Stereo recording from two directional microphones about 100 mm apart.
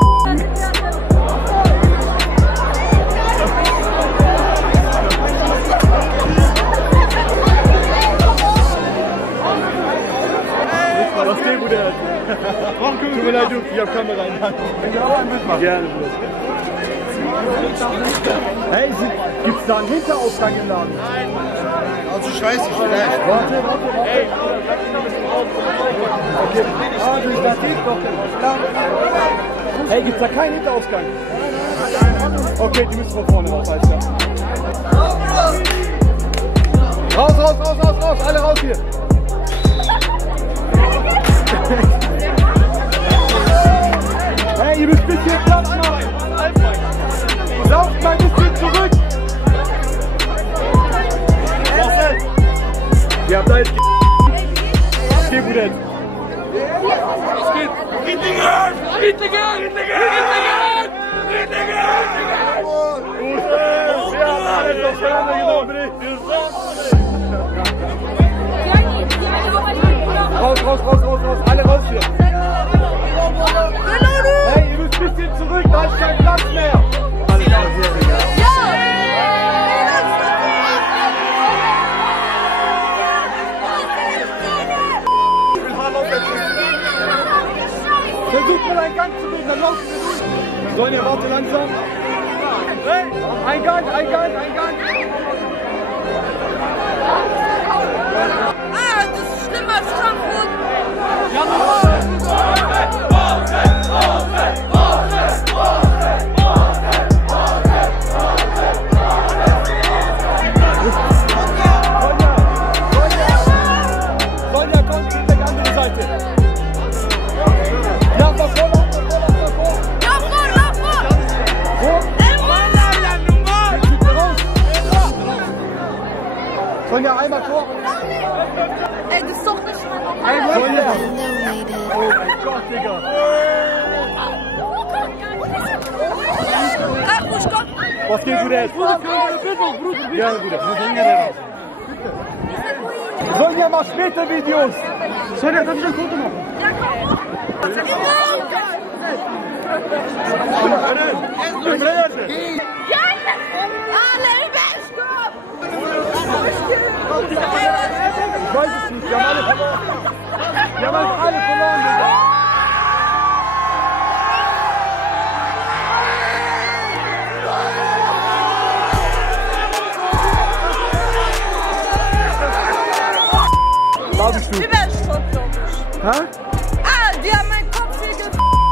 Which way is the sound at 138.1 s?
20° right (ahead or behind).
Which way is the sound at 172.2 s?
20° right (ahead or behind).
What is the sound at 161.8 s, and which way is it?
Music, 20° left (ahead or behind).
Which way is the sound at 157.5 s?
10° left (ahead or behind).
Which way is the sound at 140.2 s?
20° right (ahead or behind).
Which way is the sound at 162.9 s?
25° right (ahead or behind).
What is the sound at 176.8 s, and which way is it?
Music, 20° right (ahead or behind).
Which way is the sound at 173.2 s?
20° left (ahead or behind).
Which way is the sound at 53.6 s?
Centre (ahead or behind).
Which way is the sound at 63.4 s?
20° right (ahead or behind).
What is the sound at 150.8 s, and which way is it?
Speech, 20° right (ahead or behind).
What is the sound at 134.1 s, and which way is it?
Music, 20° right (ahead or behind).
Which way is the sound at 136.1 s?
25° right (ahead or behind).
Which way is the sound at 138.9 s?
20° left (ahead or behind).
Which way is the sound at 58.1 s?
10° right (ahead or behind).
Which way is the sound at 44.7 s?
25° right (ahead or behind).